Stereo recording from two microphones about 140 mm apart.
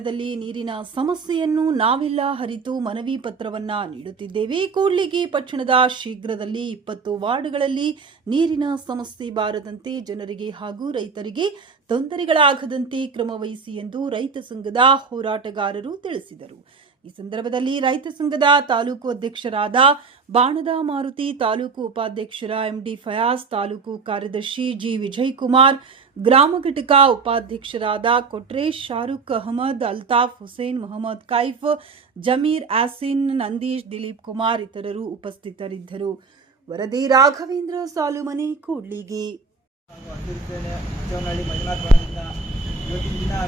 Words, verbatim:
ನೀರಿನ ಸಮಸ್ಯೆಯನ್ನು ನಾವೆಲ್ಲ ಅರಿತು ಮನವಿ ಪತ್ರವನ್ನ ನೀಡುತ್ತಿದ್ದೇವೆ. ಕೂಡ್ಲಿಗಿ ಪಟ್ಟಣದ ಶೀಘ್ರದಲ್ಲಿ ಇಪ್ಪತ್ತು ವಾರ್ಡ್ಗಳಲ್ಲಿ ನೀರಿನ ಸಮಸ್ಯೆ ಬಾರದಂತೆ ಜನರಿಗೆ ಹಾಗೂ ರೈತರಿಗೆ ತೊಂದರೆಗಳಾಗದಂತೆ ಕ್ರಮ ವಹಿಸಿ ಎಂದು ರೈತ ಸಂಘದ ಹೋರಾಟಗಾರರು ತಿಳಿಸಿದರು. ಈ ಸಂದರ್ಭದಲ್ಲಿ ರೈತ ಸಂಘದ ತಾಲೂಕು ಅಧ್ಯಕ್ಷರಾದ ಬಾಣದ ಮಾರುತಿ, ತಾಲೂಕು ಉಪಾಧ್ಯಕ್ಷರ ಎಂಡಿ ಫಯಾಜ್, ತಾಲೂಕು ಕಾರ್ಯದರ್ಶಿ ಜಿ ವಿಜಯಕುಮಾರ್, ಗ್ರಾಮ ಘಟಕ ಉಪಾಧ್ಯಕ್ಷರಾದ ಕೊಟ್ರೇಶ್, ಶಾರುಖ್ ಅಹಮದ್, ಅಲ್ತಾಫ್ ಹುಸೇನ್, ಮೊಹಮ್ಮದ್ ಕೈಫ್, ಜಮೀರ್, ಆಸಿನ್, ನಂದೀಶ್, ದಿಲೀಪ್ ಕುಮಾರ್ ಇತರರು ಉಪಸ್ಥಿತರಿದ್ದರು. ವರದಿ ರಾಘವೇಂದ್ರ ಸಾಲುಮನೆ, ಕೂಡ್ಲಿಗಿ. ಇವತ್ತಿನ ದಿನ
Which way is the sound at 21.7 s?
35° right (ahead or behind).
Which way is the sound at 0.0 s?
35° right (ahead or behind).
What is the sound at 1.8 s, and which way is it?
Speech, 45° right (ahead or behind).